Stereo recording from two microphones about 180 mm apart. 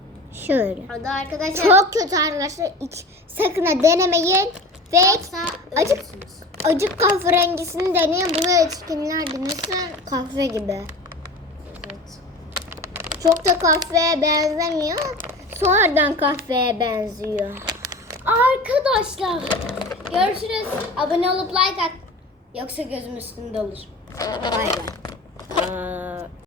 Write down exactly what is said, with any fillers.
Şöyle. Hadi arkadaşlar. Çok kötü arkadaşlar. Hiç sakın ha denemeyin. Ve acık acık kahverengisini deneyin. Bunu yetişkinler denesin. Kahve gibi. Evet. Çok da kahveye benzemiyor. Sonradan kahveye benziyor. Arkadaşlar. Görüşürüz. Abone olup like at. Yoksa gözüm üstünde olur. Bay bay.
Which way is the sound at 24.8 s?
25° left (ahead or behind).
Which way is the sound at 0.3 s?
10° right (ahead or behind).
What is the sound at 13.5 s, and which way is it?
Child singing, 15° right (ahead or behind).